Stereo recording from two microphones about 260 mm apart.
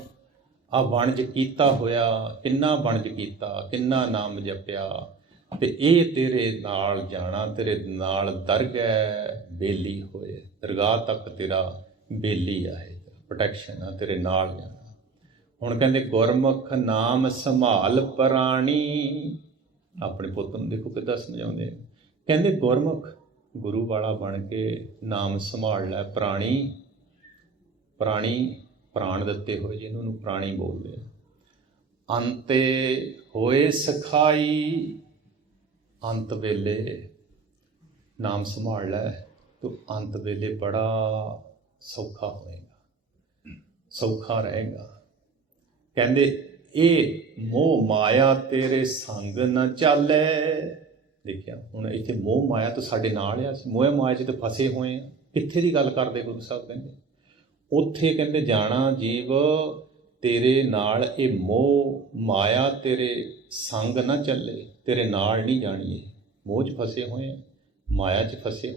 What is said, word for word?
ਆ ਵਣਜ ਕੀਤਾ ਹੋਇਆ, ਕਿੰਨਾ ਵਣਜ ਕੀਤਾ, ਕਿੰਨਾ ਨਾਮ ਜਪਿਆ, ਤੇ ਇਹ ਤੇਰੇ ਨਾਲ ਜਾਣਾ, ਤੇਰੇ ਨਾਲ ਦਰਗਾਹ ਬੇਲੀ ਹੋਏ, ਦਰਗਾਹ ਤੱਕ ਤੇਰਾ ਬੇਲੀ ਆਏ, ਪ੍ਰੋਟੈਕਸ਼ਨ ਆ, ਤੇਰੇ ਨਾਲ ਜਾਣਾ। ਹੁਣ ਕਹਿੰਦੇ ਗੁਰਮੁਖ ਨਾਮ ਸੰਭਾਲ ਪ੍ਰਾਣੀ, ਆਪਣੇ ਪੁੱਤ ਨੂੰ ਦੇਖੋ ਕਿੱਦਾਂ ਸਮਝਾਉਂਦੇ, ਕਹਿੰਦੇ ਗੁਰਮੁਖ ਗੁਰੂ ਵਾਲਾ ਬਣ ਕੇ ਨਾਮ ਸੰਭਾਲ ਲੈ। ਪ੍ਰਾਣੀ, ਪ੍ਰਾਣੀ ਪ੍ਰਾਣ ਦਿੱਤੇ ਹੋਏ ਜਿਹਨਾਂ ਨੂੰ ਪ੍ਰਾਣੀ ਬੋਲਦੇ ਆ। ਅੰਤੇ ਹੋਏ ਸਖਾਈ, ਅੰਤ ਵੇਲੇ ਨਾਮ ਸੰਭਾਲ ਲੈ ਤੂੰ, ਅੰਤ ਵੇਲੇ ਬੜਾ ਸੌਖਾ ਹੋਏਗਾ, ਸੌਖਾ ਰਹੇਗਾ। ਕਹਿੰਦੇ ਇਹ ਮੋਹ ਮਾਇਆ ਤੇਰੇ ਸੰਗ ਨਾ ਚਾਲੇ। ਦੇਖਿਆ ਹੁਣ ਇੱਥੇ ਮੋਹ ਮਾਇਆ ਤਾਂ ਸਾਡੇ ਨਾਲ ਆ, ਮੋਹ ਮਾਇਆ 'ਚ ਤਾਂ ਫਸੇ ਹੋਏ ਆ। ਕਿੱਥੇ ਦੀ ਗੱਲ ਕਰਦੇ ਗੁਰੂ ਸਾਹਿਬ ਕਹਿੰਦੇ, ਉੱਥੇ ਕਹਿੰਦੇ ਜਾਣਾ ਜੀਵ ਤੇਰੇ ਨਾਲ, ਇਹ ਮੋਹ ਮਾਇਆ ਤੇਰੇ ਸੰਗ ਨਾ ਚੱਲੇ, ਤੇਰੇ ਨਾਲ ਨਹੀਂ ਜਾਣੀ। ਇਹ ਮੋਹ 'ਚ ਫਸੇ ਹੋਏ ਆ, ਮਾਇਆ 'ਚ ਫਸੇ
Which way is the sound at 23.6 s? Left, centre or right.
Centre.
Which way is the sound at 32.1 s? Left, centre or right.
Centre.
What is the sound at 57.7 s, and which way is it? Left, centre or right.
Speech, right.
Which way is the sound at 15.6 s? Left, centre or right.
Centre.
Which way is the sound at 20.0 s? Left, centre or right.
Centre.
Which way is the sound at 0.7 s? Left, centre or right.
Centre.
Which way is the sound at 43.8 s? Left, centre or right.
Centre.